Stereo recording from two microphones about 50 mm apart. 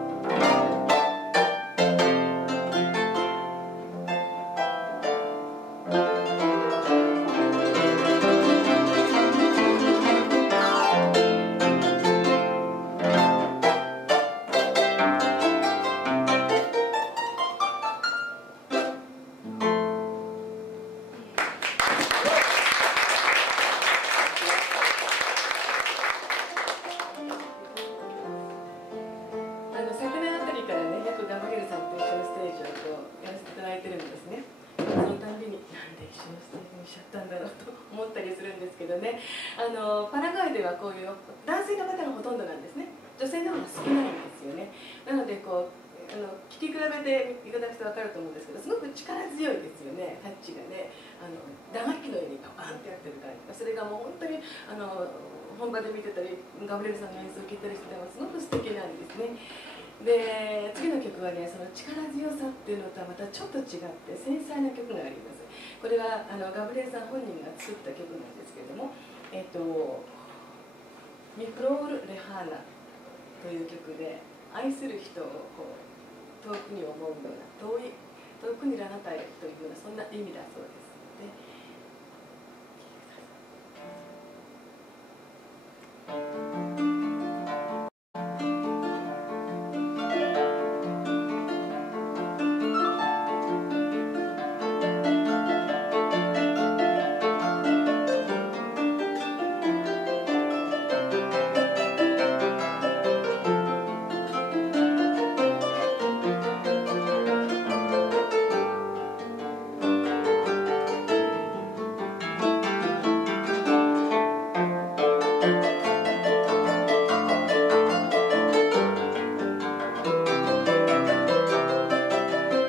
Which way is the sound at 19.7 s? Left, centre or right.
Centre.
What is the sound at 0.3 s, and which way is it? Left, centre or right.
Pizzicato, centre.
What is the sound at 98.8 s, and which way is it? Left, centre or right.
Harp, centre.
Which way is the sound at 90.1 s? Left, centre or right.
Centre.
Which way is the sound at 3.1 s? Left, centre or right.
Centre.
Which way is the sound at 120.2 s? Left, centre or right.
Centre.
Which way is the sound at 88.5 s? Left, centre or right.
Left.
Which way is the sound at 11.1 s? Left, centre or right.
Left.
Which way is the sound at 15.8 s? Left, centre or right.
Centre.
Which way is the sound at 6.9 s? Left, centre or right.
Left.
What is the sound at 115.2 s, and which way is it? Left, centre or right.
Harp, centre.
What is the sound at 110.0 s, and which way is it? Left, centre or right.
Music, centre.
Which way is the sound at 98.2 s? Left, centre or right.
Centre.